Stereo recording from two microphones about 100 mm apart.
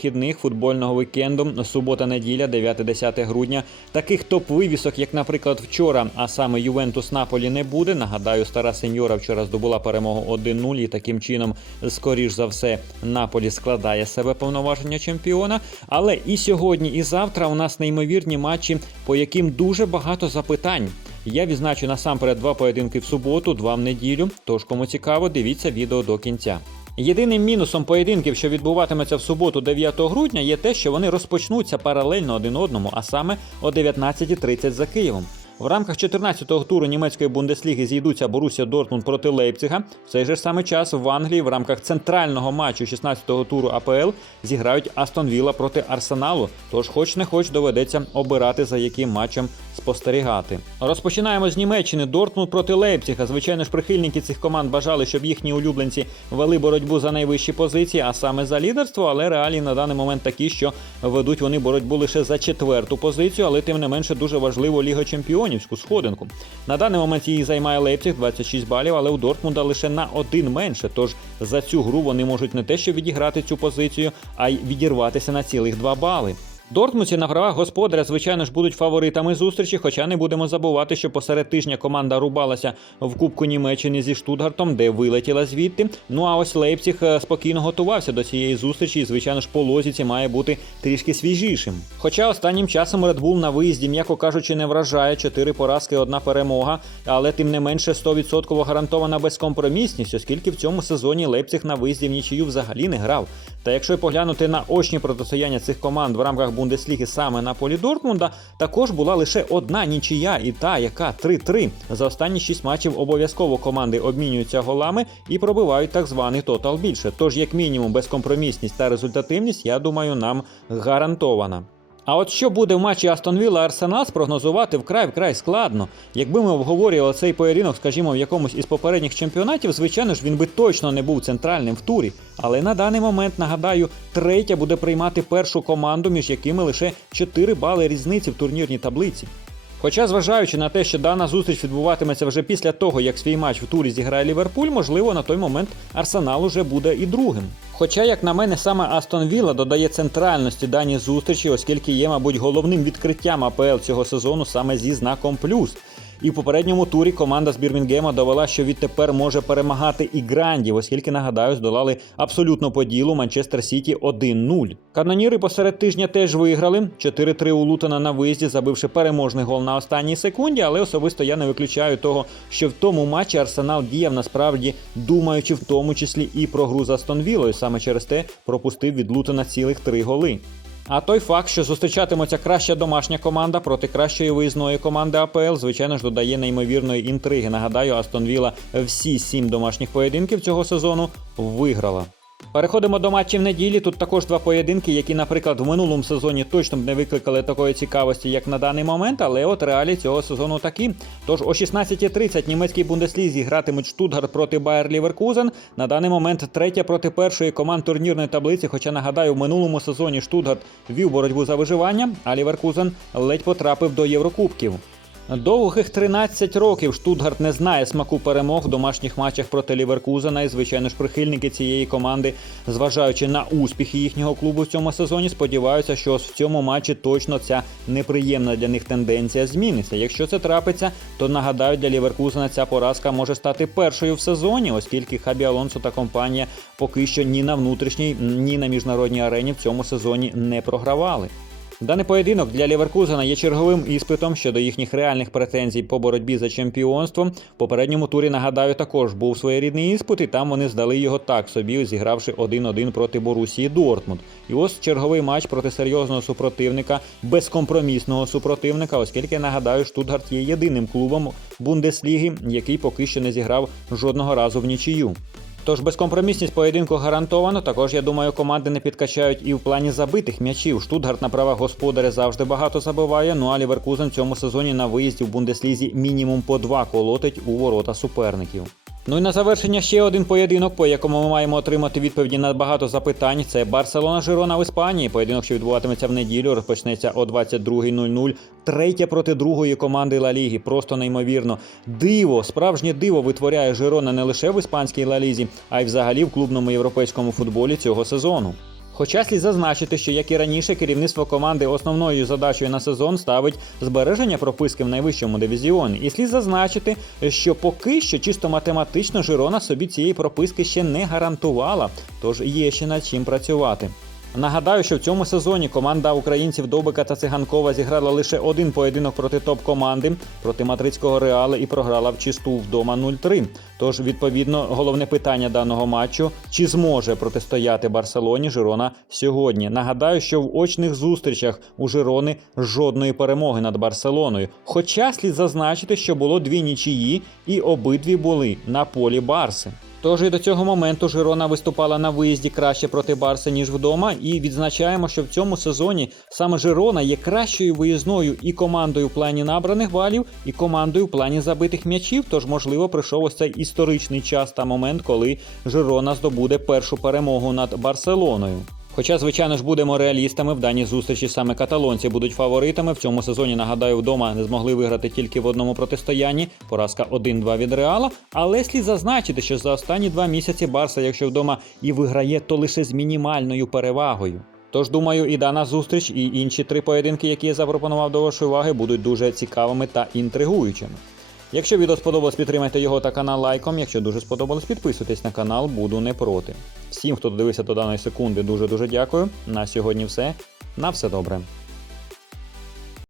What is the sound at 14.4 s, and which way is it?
Speech, 55° right (ahead or behind).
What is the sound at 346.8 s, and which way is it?
Speech, 50° right (ahead or behind).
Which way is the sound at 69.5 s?
50° right (ahead or behind).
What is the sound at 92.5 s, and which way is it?
Speech, 50° right (ahead or behind).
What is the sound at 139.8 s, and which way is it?
Speech, 50° right (ahead or behind).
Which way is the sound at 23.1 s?
55° right (ahead or behind).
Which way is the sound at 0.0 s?
65° right (ahead or behind).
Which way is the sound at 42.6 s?
50° right (ahead or behind).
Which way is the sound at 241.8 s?
55° right (ahead or behind).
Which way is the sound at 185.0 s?
50° right (ahead or behind).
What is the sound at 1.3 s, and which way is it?
Speech, 45° right (ahead or behind).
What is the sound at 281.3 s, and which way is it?
A man's voice, 55° right (ahead or behind).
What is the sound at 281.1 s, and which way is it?
Speech, 40° right (ahead or behind).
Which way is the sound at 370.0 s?
65° right (ahead or behind).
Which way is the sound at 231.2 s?
50° right (ahead or behind).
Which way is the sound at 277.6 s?
40° right (ahead or behind).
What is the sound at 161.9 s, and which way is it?
Speech, 50° right (ahead or behind).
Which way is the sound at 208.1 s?
45° right (ahead or behind).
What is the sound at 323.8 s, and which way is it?
A man's voice, 45° right (ahead or behind).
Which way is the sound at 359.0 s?
60° right (ahead or behind).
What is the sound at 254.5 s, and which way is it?
Speech, 50° right (ahead or behind).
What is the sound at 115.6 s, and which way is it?
Speech, 50° right (ahead or behind).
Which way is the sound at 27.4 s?
50° right (ahead or behind).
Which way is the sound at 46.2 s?
50° right (ahead or behind).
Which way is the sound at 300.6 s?
45° right (ahead or behind).